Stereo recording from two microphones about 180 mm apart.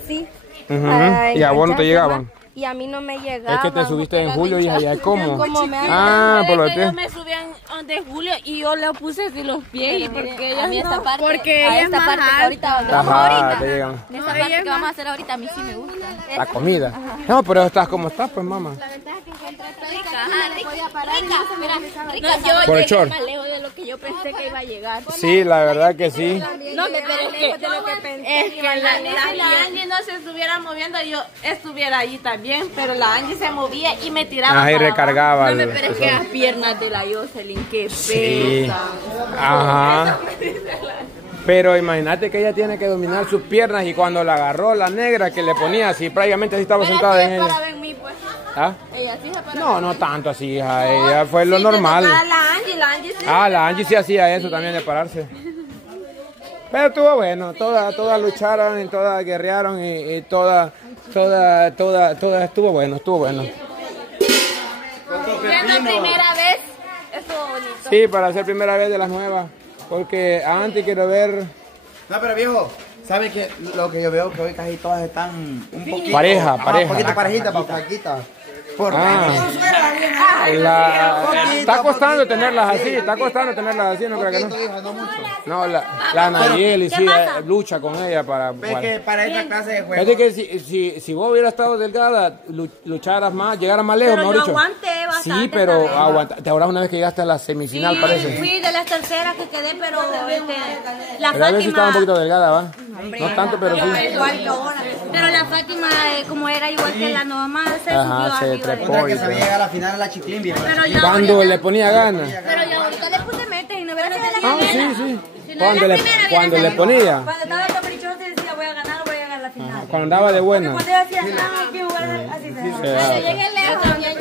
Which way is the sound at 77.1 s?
10° left (ahead or behind).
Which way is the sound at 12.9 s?
20° left (ahead or behind).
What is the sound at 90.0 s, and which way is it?
A man's voice, 35° left (ahead or behind).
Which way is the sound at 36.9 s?
20° right (ahead or behind).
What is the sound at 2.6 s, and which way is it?
Speech, 5° right (ahead or behind).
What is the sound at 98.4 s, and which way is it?
A woman's voice, 5° right (ahead or behind).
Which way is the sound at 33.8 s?
5° left (ahead or behind).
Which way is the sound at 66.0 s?
25° left (ahead or behind).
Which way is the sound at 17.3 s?
5° left (ahead or behind).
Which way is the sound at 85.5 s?
Centre (ahead or behind).